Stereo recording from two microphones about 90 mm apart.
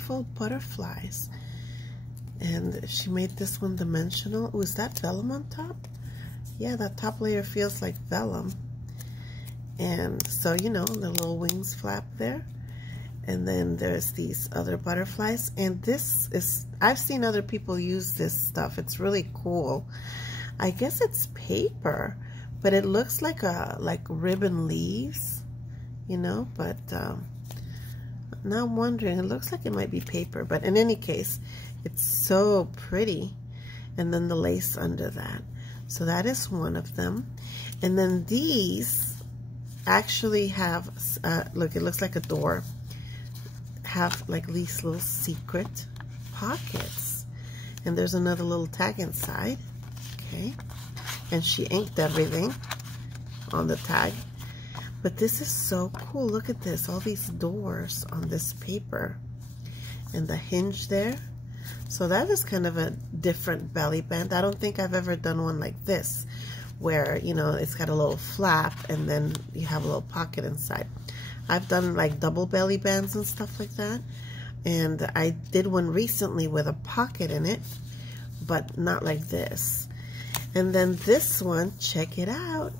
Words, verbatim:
beautiful butterflies. And she made this one dimensional. Oh, is that vellum on top? Yeah, that top layer feels like vellum. And so, you know, the little wings flap there. And then there's these other butterflies. And this is, I've seen other people use this stuff. It's really cool. I guess it's paper, but it looks like a like ribbon leaves, you know, but um, now I'm wondering, it looks like it might be paper, but in any case, it's so pretty. And then the lace under that. So that is one of them. And then these actually have, uh, look, it looks like a door, have like these little secret pockets. And there's another little tag inside. Okay. And she inked everything on the tag. But this is so cool. Look at this. All these doors on this paper. And the hinge there. So that is kind of a different belly band. I don't think I've ever done one like this, where, you know, it's got a little flap and then you have a little pocket inside. I've done like double belly bands and stuff like that. And I did one recently with a pocket in it, but not like this. And then this one, check it out.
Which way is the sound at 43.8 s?
35° left (ahead or behind).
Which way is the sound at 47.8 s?
45° left (ahead or behind).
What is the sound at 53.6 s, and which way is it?
Speech, 40° left (ahead or behind).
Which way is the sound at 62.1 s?
35° left (ahead or behind).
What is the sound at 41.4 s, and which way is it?
Speech, 40° left (ahead or behind).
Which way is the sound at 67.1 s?
35° left (ahead or behind).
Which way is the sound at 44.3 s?
35° left (ahead or behind).